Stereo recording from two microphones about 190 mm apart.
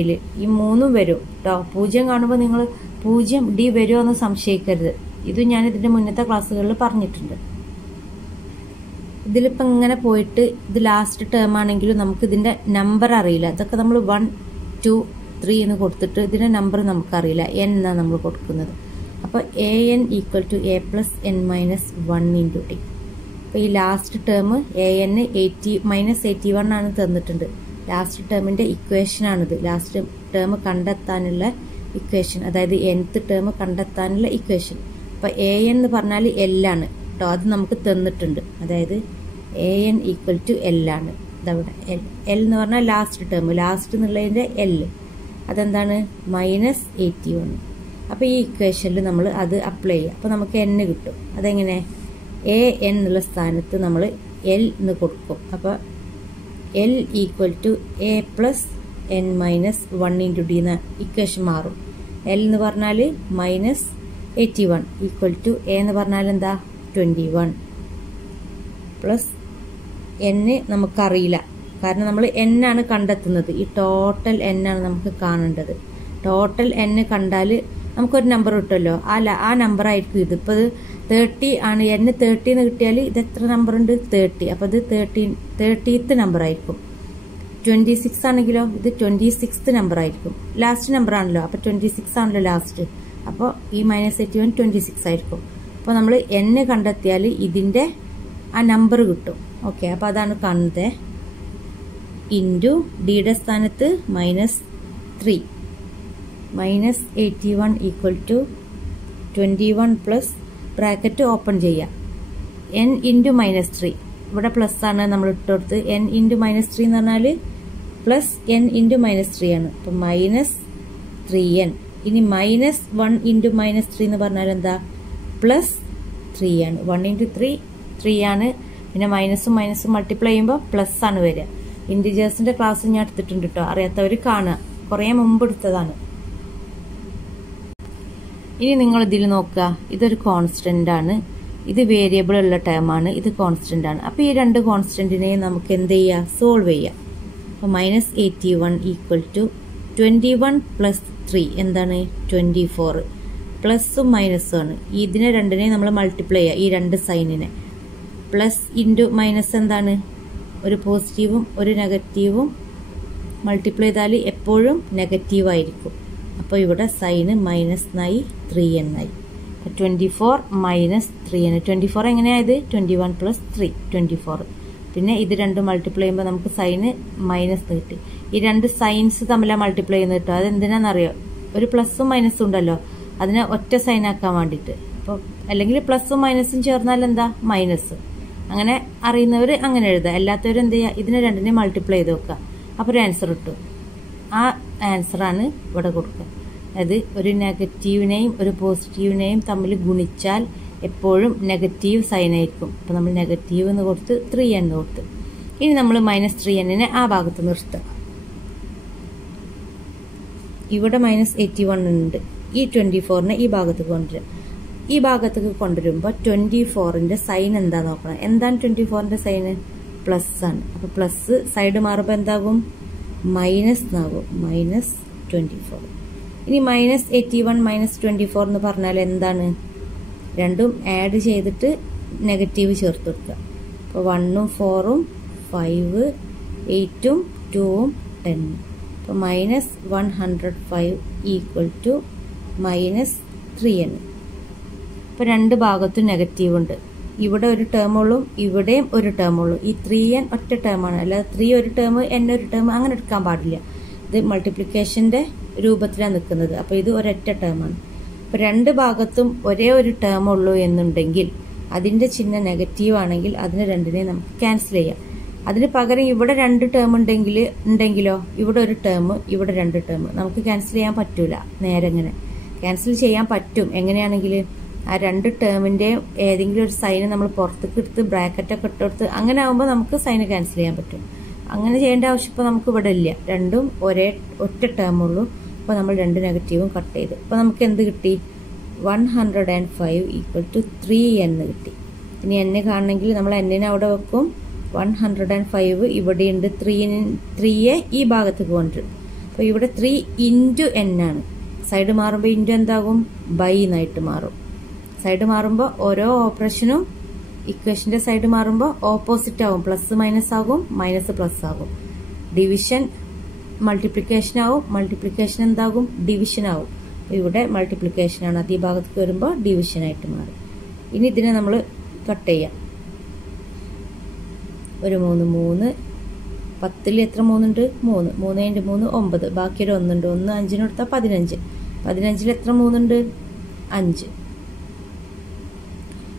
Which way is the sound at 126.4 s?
25° right (ahead or behind).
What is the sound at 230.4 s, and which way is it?
A woman's voice, 15° right (ahead or behind).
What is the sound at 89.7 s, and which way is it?
A woman's voice, 15° right (ahead or behind).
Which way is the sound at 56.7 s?
20° right (ahead or behind).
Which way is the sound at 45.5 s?
20° right (ahead or behind).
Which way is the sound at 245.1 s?
5° right (ahead or behind).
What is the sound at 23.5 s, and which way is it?
A woman's voice, 15° right (ahead or behind).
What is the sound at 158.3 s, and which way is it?
A woman's voice, 30° right (ahead or behind).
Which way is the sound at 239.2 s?
15° right (ahead or behind).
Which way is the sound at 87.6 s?
15° right (ahead or behind).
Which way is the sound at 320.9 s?
15° right (ahead or behind).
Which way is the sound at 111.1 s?
15° right (ahead or behind).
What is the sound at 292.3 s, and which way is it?
A woman's voice, 15° right (ahead or behind).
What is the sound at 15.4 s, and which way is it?
A woman's voice, 20° right (ahead or behind).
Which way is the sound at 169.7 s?
Centre (ahead or behind).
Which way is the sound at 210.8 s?
15° right (ahead or behind).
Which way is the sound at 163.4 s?
30° right (ahead or behind).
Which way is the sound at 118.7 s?
25° right (ahead or behind).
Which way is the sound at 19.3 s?
20° right (ahead or behind).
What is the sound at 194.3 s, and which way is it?
Speech, 5° right (ahead or behind).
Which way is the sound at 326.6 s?
15° right (ahead or behind).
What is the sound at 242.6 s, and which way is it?
A woman's voice, 20° right (ahead or behind).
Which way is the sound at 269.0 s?
15° right (ahead or behind).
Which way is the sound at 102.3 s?
30° right (ahead or behind).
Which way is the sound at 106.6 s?
10° right (ahead or behind).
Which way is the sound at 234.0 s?
20° right (ahead or behind).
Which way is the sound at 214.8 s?
15° right (ahead or behind).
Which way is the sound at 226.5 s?
15° right (ahead or behind).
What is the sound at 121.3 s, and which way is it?
A woman's voice, 25° right (ahead or behind).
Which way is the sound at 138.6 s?
5° right (ahead or behind).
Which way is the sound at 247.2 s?
15° right (ahead or behind).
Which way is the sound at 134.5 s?
5° right (ahead or behind).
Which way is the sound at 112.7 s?
10° right (ahead or behind).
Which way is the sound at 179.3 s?
5° right (ahead or behind).